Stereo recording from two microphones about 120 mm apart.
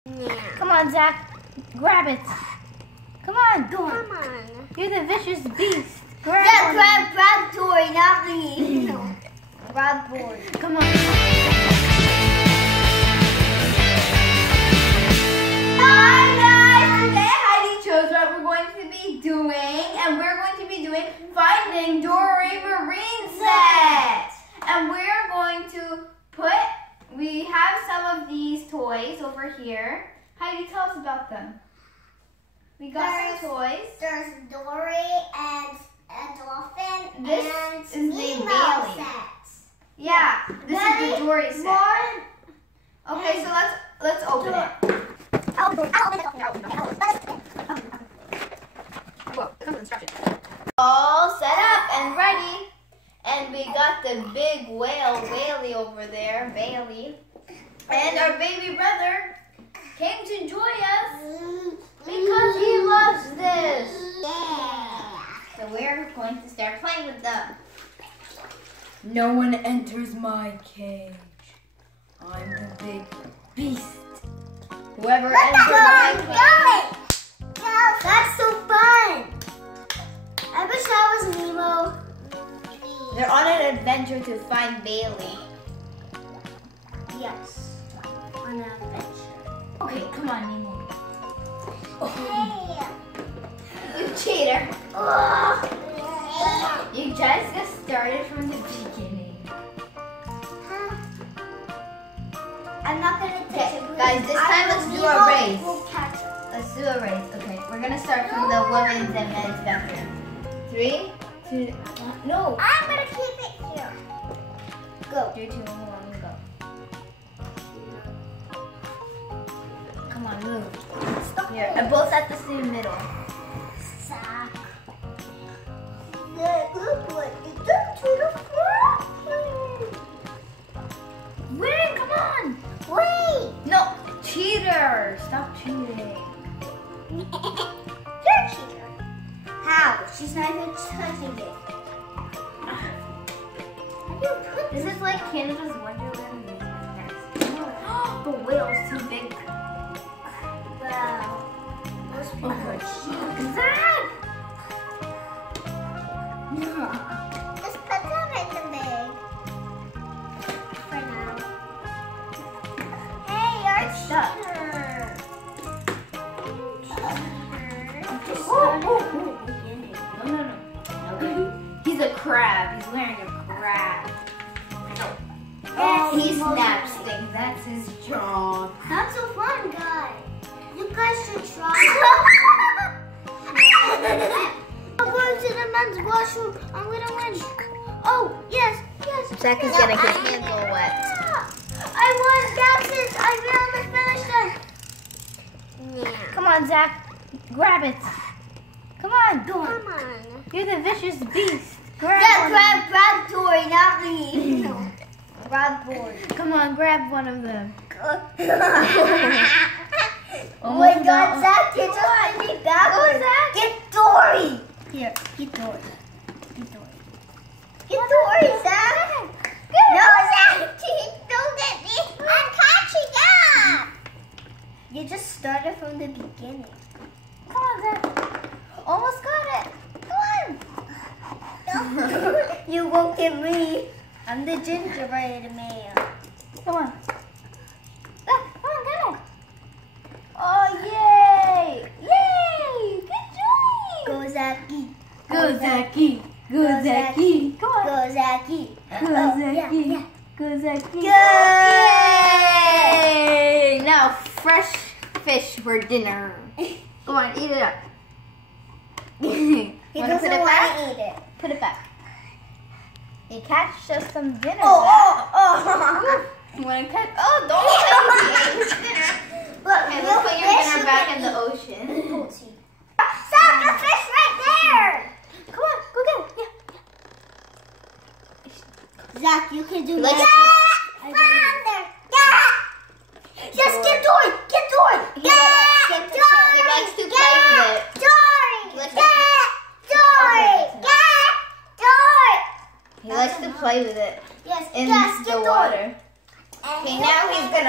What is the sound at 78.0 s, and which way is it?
Music, 20° right (ahead or behind).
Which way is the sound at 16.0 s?
10° right (ahead or behind).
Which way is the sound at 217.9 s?
5° left (ahead or behind).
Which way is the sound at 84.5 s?
60° right (ahead or behind).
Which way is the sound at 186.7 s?
Centre (ahead or behind).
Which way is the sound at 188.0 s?
5° left (ahead or behind).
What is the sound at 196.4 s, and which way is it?
A woman's voice, 70° left (ahead or behind).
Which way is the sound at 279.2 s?
50° right (ahead or behind).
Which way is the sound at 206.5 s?
90° left.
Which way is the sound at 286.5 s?
40° left (ahead or behind).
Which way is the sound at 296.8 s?
45° left (ahead or behind).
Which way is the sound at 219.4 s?
25° left (ahead or behind).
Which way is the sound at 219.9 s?
5° left (ahead or behind).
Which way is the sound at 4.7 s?
50° right (ahead or behind).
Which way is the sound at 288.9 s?
5° right (ahead or behind).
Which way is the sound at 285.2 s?
15° right (ahead or behind).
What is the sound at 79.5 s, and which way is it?
Music, centre (ahead or behind).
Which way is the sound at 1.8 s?
50° right (ahead or behind).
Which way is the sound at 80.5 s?
15° right (ahead or behind).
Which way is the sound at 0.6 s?
65° right (ahead or behind).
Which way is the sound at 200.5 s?
60° left (ahead or behind).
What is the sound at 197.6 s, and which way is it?
Speech, 60° left (ahead or behind).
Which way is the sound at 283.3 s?
45° right (ahead or behind).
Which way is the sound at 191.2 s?
10° left (ahead or behind).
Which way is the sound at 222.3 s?
30° left (ahead or behind).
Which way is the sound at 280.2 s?
20° right (ahead or behind).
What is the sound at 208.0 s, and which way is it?
Speech, 5° left (ahead or behind).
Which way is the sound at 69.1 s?
55° right (ahead or behind).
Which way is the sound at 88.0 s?
Centre (ahead or behind).